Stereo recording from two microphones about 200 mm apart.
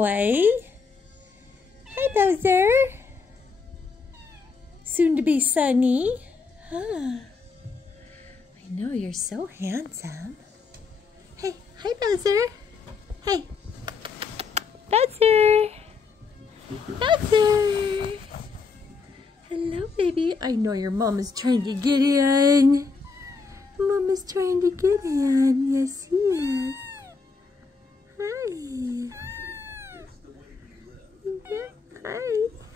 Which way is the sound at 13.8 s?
25° right (ahead or behind).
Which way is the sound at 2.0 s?
10° right (ahead or behind).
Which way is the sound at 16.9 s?
25° right (ahead or behind).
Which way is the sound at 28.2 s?
15° right (ahead or behind).